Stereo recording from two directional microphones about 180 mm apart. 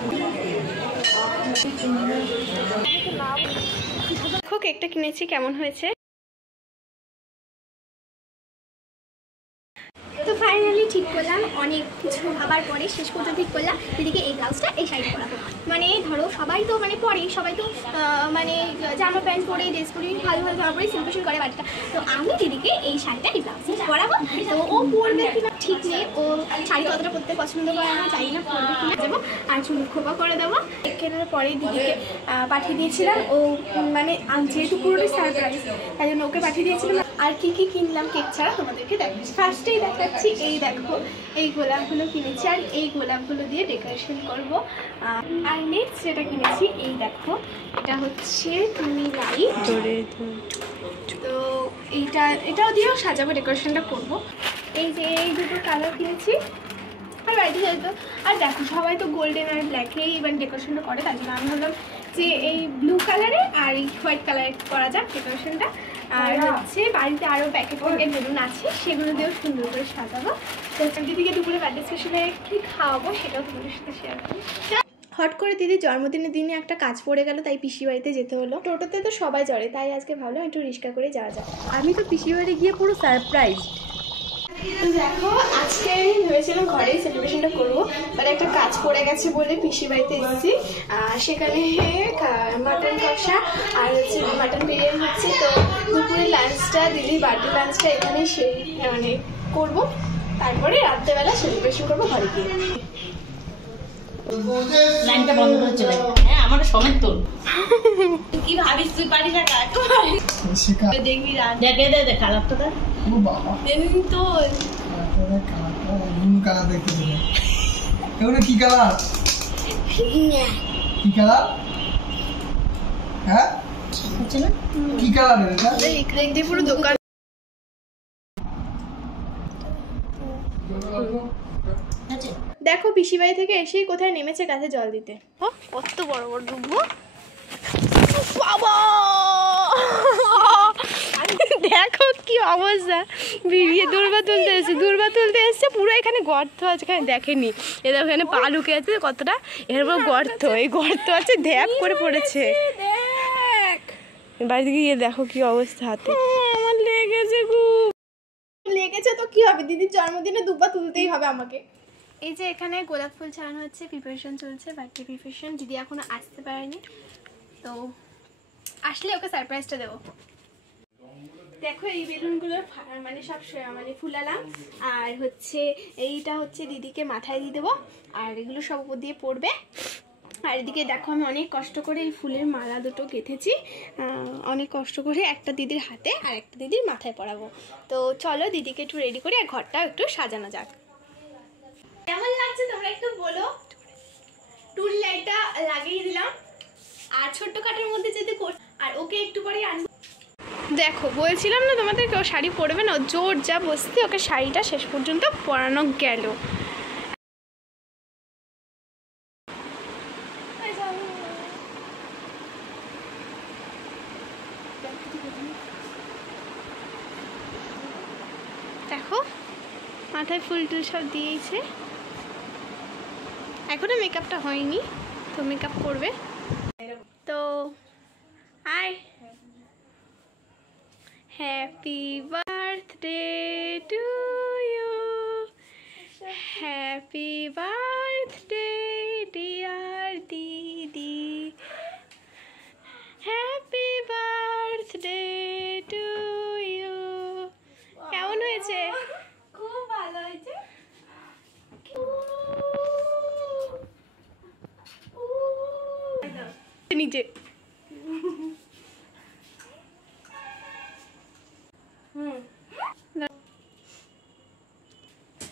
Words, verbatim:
দেখো কেকটা কিনেছি, কেমন হয়েছে। তো ফাইনালি ঠিক করলাম, অনেক কিছু ভাবার পরে শেষ পর্যন্ত ঠিক করলাম দিদিকে এই ব্লাউজটা এই শাড়ি পরাবো। মানে ধরো সবাই তো মানে পরে সবাই তো মানে জামা প্যান্ট পরে ড্রেস পরে ভালো ভালো জামা পরে সিম্পল করে বাড়িটা, তো আমি দিদিকে এই শাড়িটা এই ব্লাউজটা পরাবো। তো ও পরবে কিনা ঠিক নেই, ও শাড়ি কতটা পরতে পছন্দ করে না জানি না, পরবে কিনা যাবো আর চুল খোপা করে দেবো। কেনার পরে দিদিকে পাঠিয়ে দিয়েছিলাম, ও মানে যেহেতু পুরোটাই সারপ্রাইজ তাই জন্য ওকে পাঠিয়ে দিয়েছিলাম। আর কি কি কিনলাম কেক ছাড়া তোমাদেরকে দেখাচ্ছি। ফার্স্টেই দেখাচ্ছি এই দেখো এই গোলাপগুলো কিনেছি, আর এই গোলাপগুলো দিয়ে ডেকোরেশন করবো। আর নেক্সট যেটা কিনেছি এই দেখো, এটা হচ্ছে তুমি লাইট, তো এইটা এটাও দিয়েও সাজাবো, ডেকোরেশনটা করবো। এই যে এই দুটো কালার কিনেছি আর বাড়িতে যেত। আর দেখো সবাই তো গোল্ডেন আর ব্ল্যাকেই ইভেন ডেকোরেশনটা করে, তার জন্য আমি ভাবলাম যে এই ব্লু কালারে আর এই হোয়াইট কালারে করা যাক ডেকোরেশনটা। আর হচ্ছে বাড়িতে আরও প্যাকেট প্যাকেট বেলুন আছে, সেগুলো দিয়েও সুন্দর করে সাজাবো। তো দিদিকে দুপুরে বার্থডে স্পেশালে কী খাওয়াবো সেটাও তোমাদের সাথে শেয়ার করি। হট করে দিদির জন্মদিনের দিনে একটা কাজ পড়ে গেল, তাই পিসি বাড়িতে যেতে হলো। টোটোতে তো সবাই চড়ে, তাই আজকে ভাবলাম একটু রিক্সা করে যাওয়া যায়। আমি তো পিসি বাড়ি গিয়ে পুরো সারপ্রাইজ। তো দেখো আজকে আমি ভেবেছিলাম ঘরেই সেলিব্রেশনটা করবো, বাট একটা কাজ পড়ে গেছে বলে পিসি বাড়িতে এসেছি। সেখানে মাটন কষা আর হচ্ছে মাটন বিরিয়ানি হচ্ছে। তো দুপুরে লাঞ্চটা দিদির বার্থডে লাঞ্চটা এখানেই সেই মানে করবো, তারপরে রাত্রেবেলা সেলিব্রেশন করবো ঘরে গিয়ে। লাইনটা বন্ধ করে চলে গেল। হ্যাঁ আমার সমেত তোর কি ভাবিস তুই পারিস না কাজ দেখবি রাত দেখে দে দে কালারটা দে ও বাবা এমনি তো তোরা কালারটা অন্য কালার দেখতে দিবে এগুলো কি কালার কি কালার হ্যাঁ হচ্ছে না কি কালার এটা এখানে দিয়ে পুরো দোকান দেখো পিসি বাড়ি থেকে এসেই কোথায় নেমেছে গাছে জল দিতে। ও কত বড় বড় ডুবো বাবা, দেখো কি অবস্থা, বেরিয়ে দুর্বা তুলতে এসছে দুর্বা তুলতে এসছে পুরো এখানে গর্ত আছে, এখানে দেখেনি এ দেখো এখানে পা লুকে আছে কতটা, এরপর গর্ত এই গর্ত আছে ধ্যাপ করে পড়েছে। বাড়ি থেকে গিয়ে দেখো কি অবস্থা, হাতে আমার লেগেছে খুব। লেগেছে তো কি হবে, দিদির জন্মদিনে দুবা তুলতেই হবে আমাকে। এই যে এখানে গোলাপ ফুল ছাড়ানো হচ্ছে, প্রিপারেশন চলছে বার্থডে প্রিপারেশন। দিদি এখনো আসতে পারেনি, তো আসলে ওকে সারপ্রাইজটা দেবো। দেখো এই বেলুনগুলো মানে সব মানে ফুলালাম, আর হচ্ছে এইটা হচ্ছে দিদিকে মাথায় দিয়ে দেবো, আর এগুলো সব উপর দিয়ে পড়বে। আর এদিকে দেখো আমি অনেক কষ্ট করে এই ফুলের মালা দুটো গেঁথেছি, অনেক কষ্ট করে একটা দিদির হাতে আর একটা দিদির মাথায় পরাবো। তো চলো দিদিকে একটু রেডি করে আর ঘরটাও একটু সাজানো যাক। কেমন লাগছে তোমরা একটু বলো। টুল লাইটটা লাগিয়ে দিলাম, আর ছোট্ট কাঠের মধ্যে যদি আর ওকে একটু পরে আনবো। দেখো বলছিলাম না তোমাদেরকে ও শাড়ি পরবে না, জোর যা বসতে ওকে শাড়িটা শেষ পর্যন্ত পরানো গেল। দেখো মাথায় ফুল টুল সব দিয়েছে, এখনো মেকআপটা হয়নি, তো মেকআপ করবে। তো আয় happy birthday to you, happy birthday dear দিদি, হ্যাপি বার্থডে টু ইউ। কেমন হয়েছে? খুব ভালো হয়েছে। নিচে হুম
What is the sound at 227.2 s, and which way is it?
Speech, 10° left (ahead or behind).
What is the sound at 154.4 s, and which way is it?
Speech, 5° left (ahead or behind).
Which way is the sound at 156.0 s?
35° left (ahead or behind).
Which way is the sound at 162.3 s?
20° left (ahead or behind).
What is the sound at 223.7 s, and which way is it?
Speech, centre (ahead or behind).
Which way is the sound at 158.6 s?
35° right (ahead or behind).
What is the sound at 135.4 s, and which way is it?
Speech, centre (ahead or behind).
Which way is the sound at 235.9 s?
5° left (ahead or behind).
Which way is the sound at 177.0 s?
35° left (ahead or behind).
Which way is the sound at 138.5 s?
10° right (ahead or behind).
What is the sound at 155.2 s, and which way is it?
Speech, 10° right (ahead or behind).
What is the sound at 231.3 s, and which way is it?
Child singing, 5° left (ahead or behind).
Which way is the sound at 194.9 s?
40° right (ahead or behind).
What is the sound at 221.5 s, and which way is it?
Speech, 10° right (ahead or behind).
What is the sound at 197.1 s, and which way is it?
A woman's voice, 25° right (ahead or behind).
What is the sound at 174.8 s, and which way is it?
A woman's voice, 50° left (ahead or behind).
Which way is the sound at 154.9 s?
Centre (ahead or behind).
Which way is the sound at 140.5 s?
Centre (ahead or behind).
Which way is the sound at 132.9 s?
40° right (ahead or behind).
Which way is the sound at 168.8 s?
20° left (ahead or behind).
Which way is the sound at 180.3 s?
40° left (ahead or behind).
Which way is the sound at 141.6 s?
5° left (ahead or behind).